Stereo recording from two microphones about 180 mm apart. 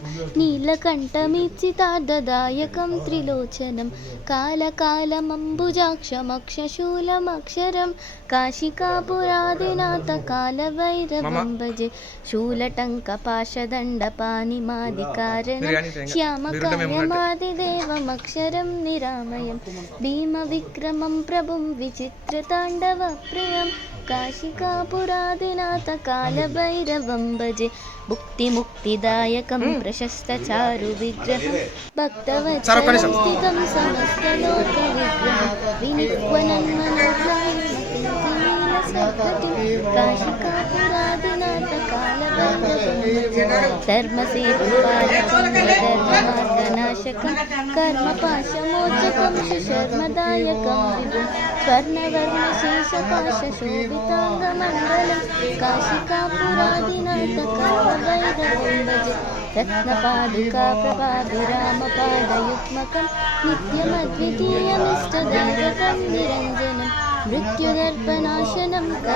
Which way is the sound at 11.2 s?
5° right (ahead or behind).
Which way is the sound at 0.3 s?
20° left (ahead or behind).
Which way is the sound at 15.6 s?
5° right (ahead or behind).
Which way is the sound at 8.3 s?
5° left (ahead or behind).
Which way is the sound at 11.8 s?
15° left (ahead or behind).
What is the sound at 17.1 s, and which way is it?
Child singing, 10° left (ahead or behind).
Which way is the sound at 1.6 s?
20° left (ahead or behind).